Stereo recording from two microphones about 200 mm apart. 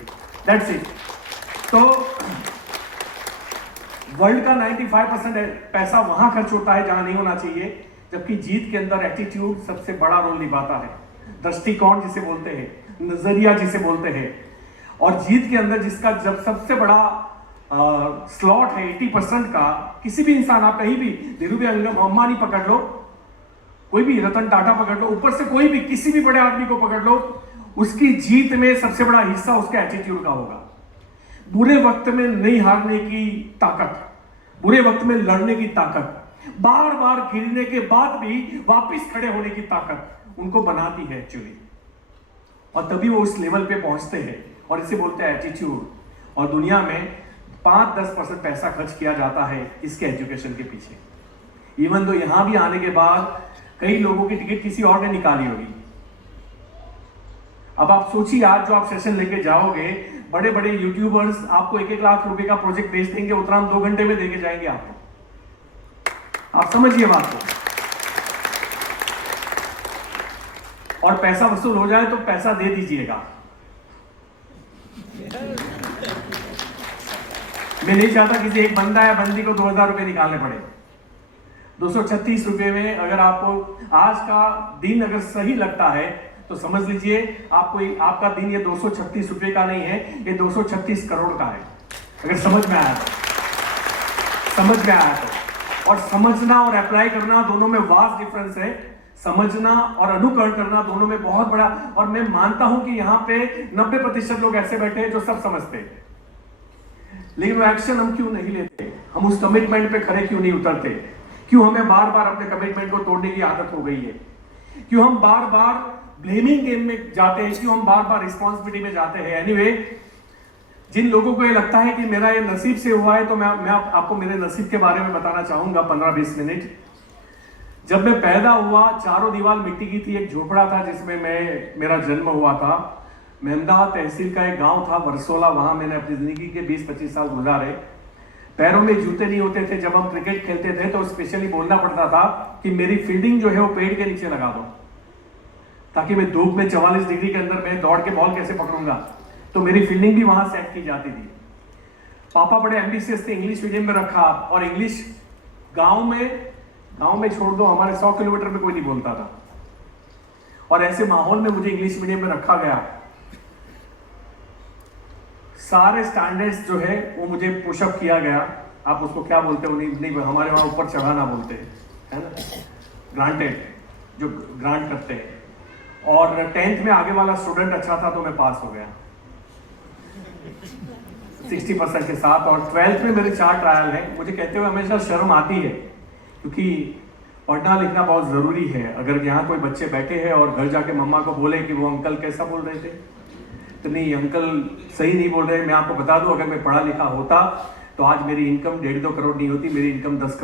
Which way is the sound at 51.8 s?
55° right (ahead or behind).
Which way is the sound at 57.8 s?
60° right (ahead or behind).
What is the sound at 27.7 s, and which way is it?
A man's voice, 55° right (ahead or behind).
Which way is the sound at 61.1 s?
60° right (ahead or behind).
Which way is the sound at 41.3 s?
55° right (ahead or behind).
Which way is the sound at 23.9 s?
60° right (ahead or behind).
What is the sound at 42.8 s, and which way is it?
A man's voice, 60° right (ahead or behind).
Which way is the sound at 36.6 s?
55° right (ahead or behind).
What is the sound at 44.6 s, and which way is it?
Speech, 60° right (ahead or behind).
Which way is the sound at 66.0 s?
50° right (ahead or behind).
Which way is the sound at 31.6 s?
55° right (ahead or behind).